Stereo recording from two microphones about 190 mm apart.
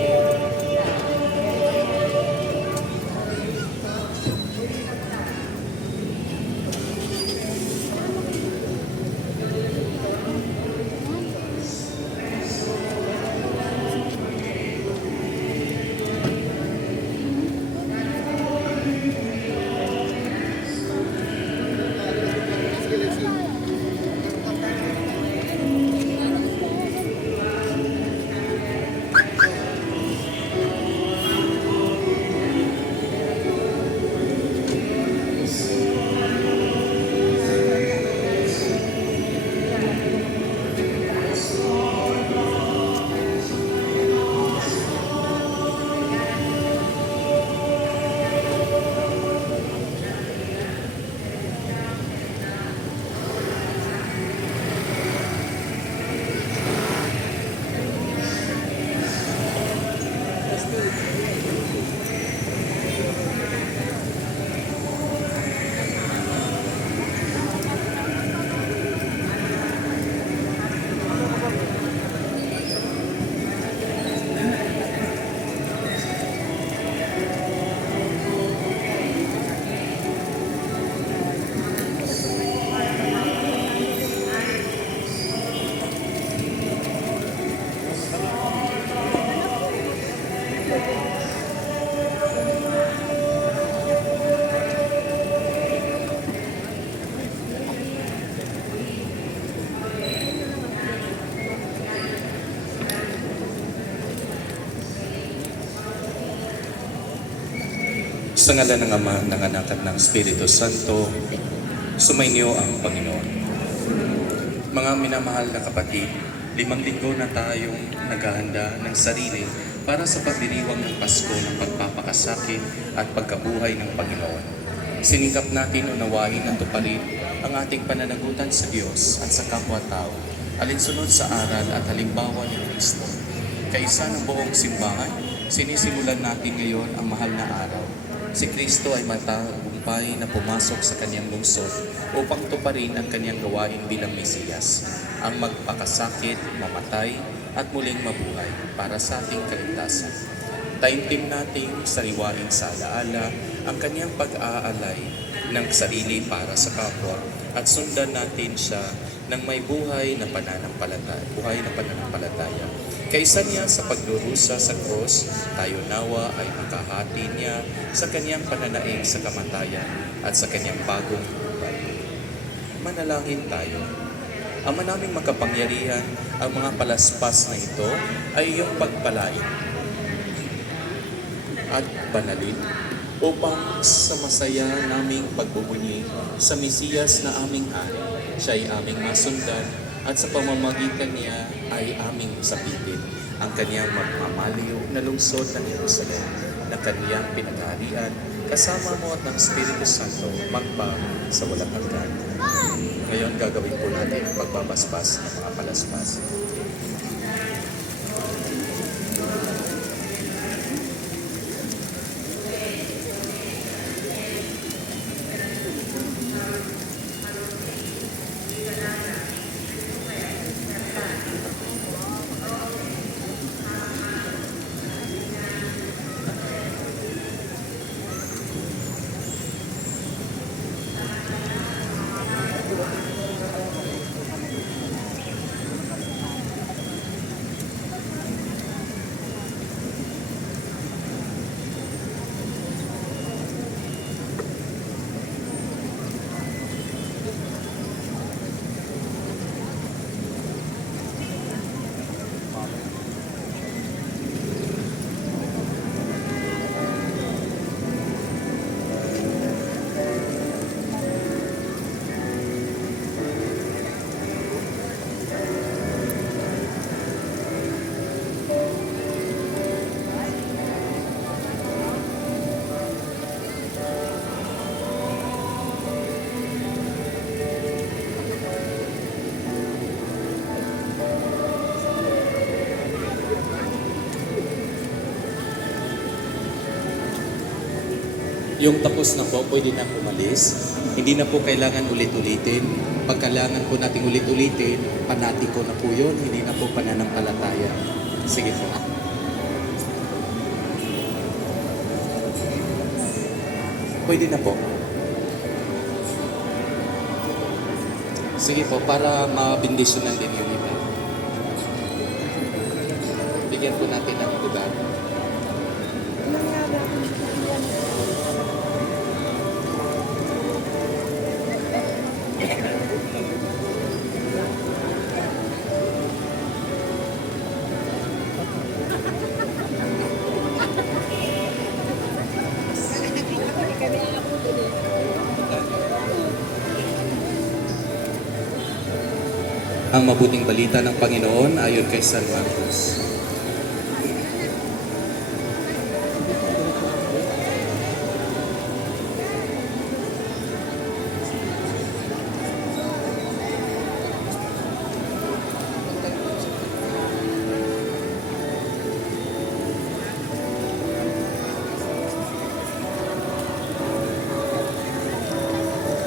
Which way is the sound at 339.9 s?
50° right (ahead or behind).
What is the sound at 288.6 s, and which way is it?
A man's voice, 30° right (ahead or behind).